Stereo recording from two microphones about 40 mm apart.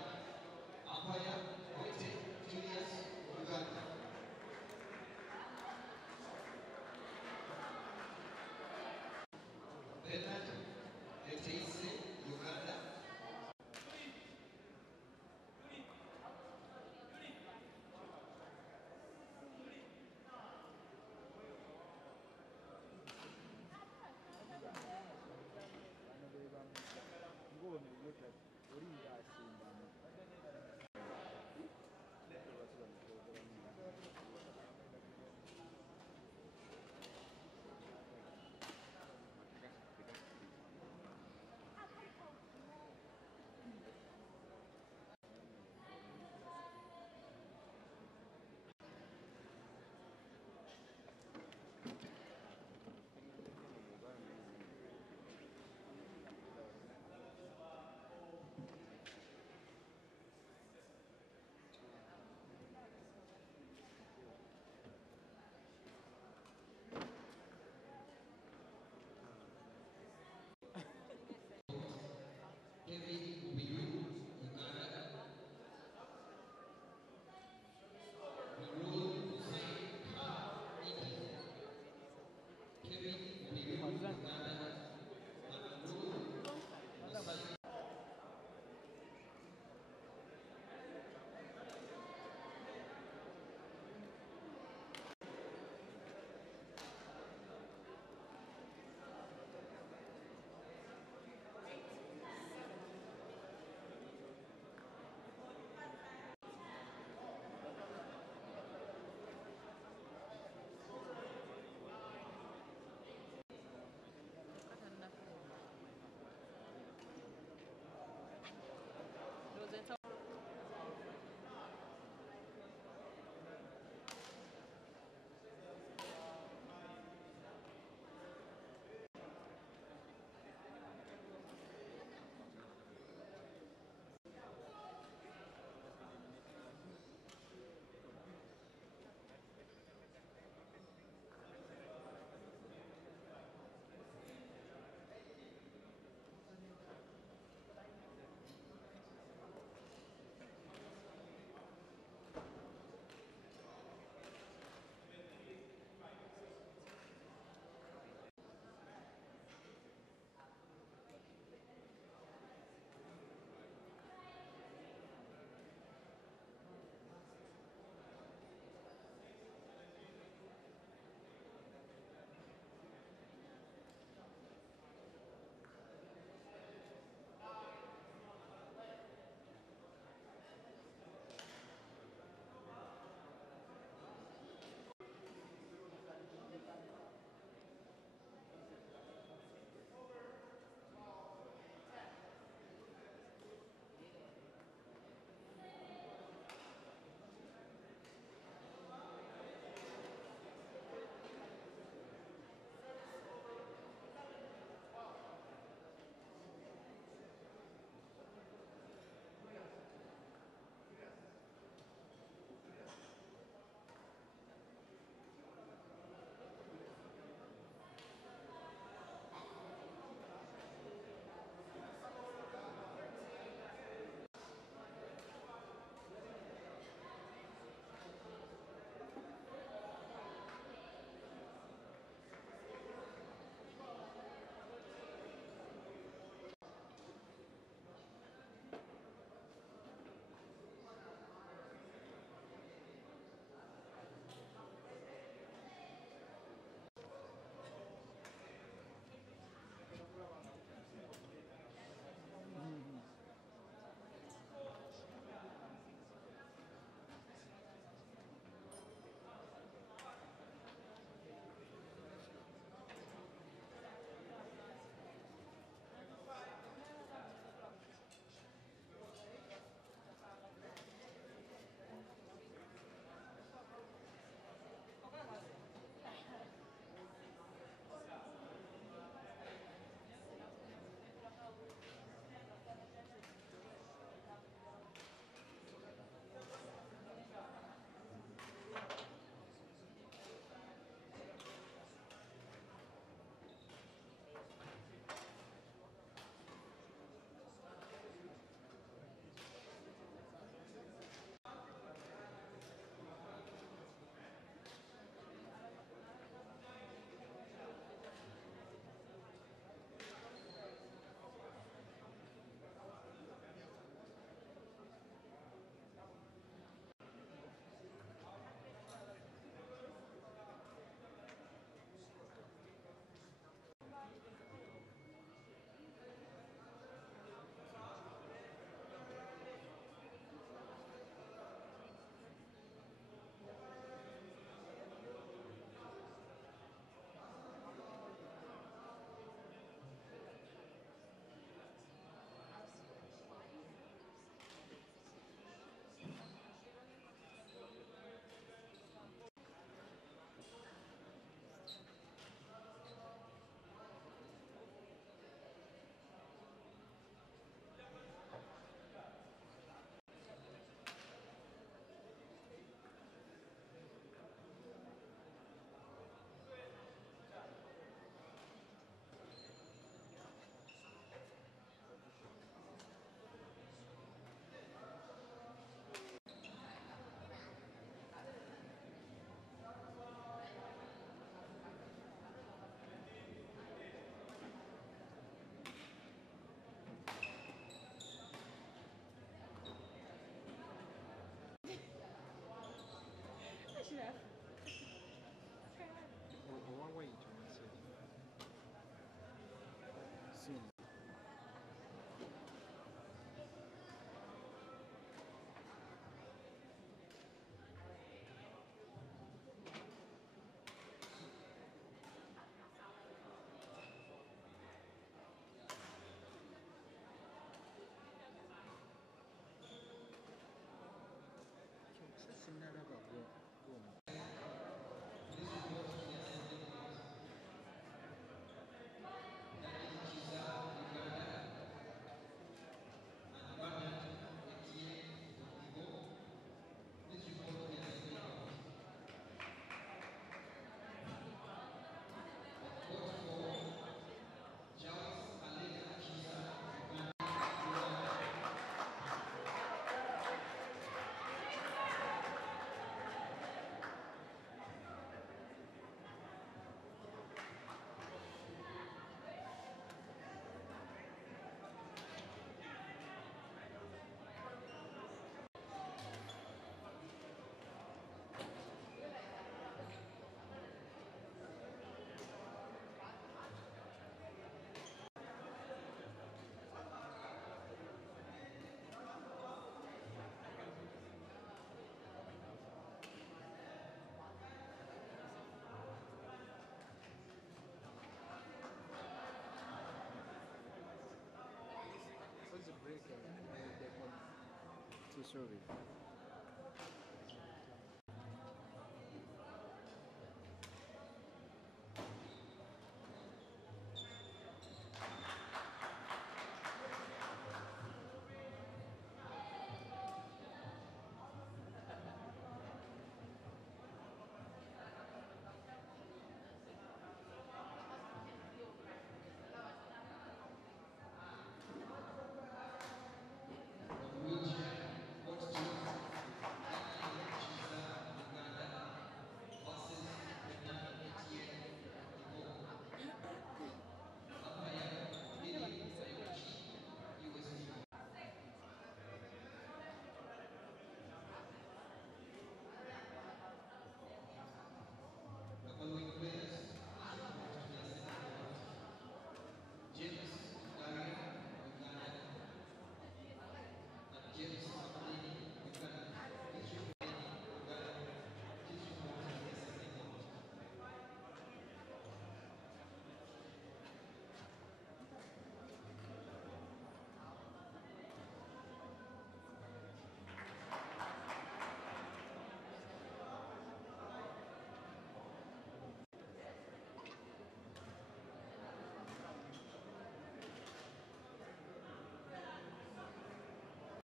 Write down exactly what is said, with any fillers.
Apaya, Oite, Julius, Uganda. Bernard, Eteise, Uganda. Kevin Ubiyu, Uganda. Nurul Hussein Khan, India. Kevin Ubiyu, Uganda. Nurul Hussein. 我我我以前是是。신나라가 뭐 What's the break uh, that one to serve it? Following players, James Gary, James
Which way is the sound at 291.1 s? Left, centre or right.
Centre.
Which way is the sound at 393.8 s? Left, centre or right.
Right.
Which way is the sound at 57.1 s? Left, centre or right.
Centre.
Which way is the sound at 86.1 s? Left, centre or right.
Centre.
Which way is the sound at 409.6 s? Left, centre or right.
Centre.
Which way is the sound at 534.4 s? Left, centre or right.
Centre.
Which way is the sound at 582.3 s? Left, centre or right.
Centre.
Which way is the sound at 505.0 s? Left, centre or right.
Centre.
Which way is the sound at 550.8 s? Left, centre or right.
Centre.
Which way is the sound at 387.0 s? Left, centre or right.
Centre.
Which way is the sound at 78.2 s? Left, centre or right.
Centre.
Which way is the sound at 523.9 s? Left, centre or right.
Centre.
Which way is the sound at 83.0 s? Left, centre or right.
Centre.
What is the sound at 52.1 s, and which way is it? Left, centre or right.
Vehicle, centre.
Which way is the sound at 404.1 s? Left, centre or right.
Centre.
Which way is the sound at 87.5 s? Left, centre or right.
Centre.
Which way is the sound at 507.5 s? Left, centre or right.
Centre.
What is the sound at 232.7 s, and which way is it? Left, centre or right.
Bow-wow, centre.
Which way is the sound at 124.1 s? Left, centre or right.
Centre.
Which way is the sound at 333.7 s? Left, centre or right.
Centre.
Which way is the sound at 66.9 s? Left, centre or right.
Right.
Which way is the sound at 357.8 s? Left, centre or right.
Centre.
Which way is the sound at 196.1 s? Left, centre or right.
Centre.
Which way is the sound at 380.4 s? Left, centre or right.
Centre.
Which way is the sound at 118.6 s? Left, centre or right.
Centre.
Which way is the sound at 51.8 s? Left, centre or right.
Right.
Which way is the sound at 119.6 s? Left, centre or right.
Right.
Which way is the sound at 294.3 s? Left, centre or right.
Centre.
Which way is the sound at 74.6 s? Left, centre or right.
Centre.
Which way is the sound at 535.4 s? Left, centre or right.
Centre.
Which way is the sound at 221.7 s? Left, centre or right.
Centre.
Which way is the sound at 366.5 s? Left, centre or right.
Centre.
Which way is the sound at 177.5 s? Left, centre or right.
Centre.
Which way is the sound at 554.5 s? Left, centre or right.
Centre.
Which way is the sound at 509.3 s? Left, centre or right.
Centre.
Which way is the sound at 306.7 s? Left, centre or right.
Centre.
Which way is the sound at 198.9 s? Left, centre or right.
Centre.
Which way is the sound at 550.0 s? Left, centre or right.
Centre.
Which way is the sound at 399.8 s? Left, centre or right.
Centre.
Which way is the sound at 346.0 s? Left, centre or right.
Centre.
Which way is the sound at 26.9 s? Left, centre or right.
Centre.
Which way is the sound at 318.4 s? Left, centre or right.
Centre.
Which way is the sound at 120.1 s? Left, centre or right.
Centre.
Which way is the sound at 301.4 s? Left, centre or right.
Centre.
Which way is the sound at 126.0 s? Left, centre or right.
Centre.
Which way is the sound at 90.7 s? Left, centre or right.
Centre.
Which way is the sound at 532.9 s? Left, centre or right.
Centre.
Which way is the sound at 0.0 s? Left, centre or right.
Centre.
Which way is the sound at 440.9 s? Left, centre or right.
Centre.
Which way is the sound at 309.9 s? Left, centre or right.
Centre.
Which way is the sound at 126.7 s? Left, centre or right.
Centre.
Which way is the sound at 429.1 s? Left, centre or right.
Centre.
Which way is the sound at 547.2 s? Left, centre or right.
Centre.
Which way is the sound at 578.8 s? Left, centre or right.
Centre.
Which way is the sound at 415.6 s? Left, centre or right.
Centre.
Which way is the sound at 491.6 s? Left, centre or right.
Centre.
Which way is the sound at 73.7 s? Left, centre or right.
Centre.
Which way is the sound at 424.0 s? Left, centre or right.
Centre.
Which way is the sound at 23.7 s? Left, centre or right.
Centre.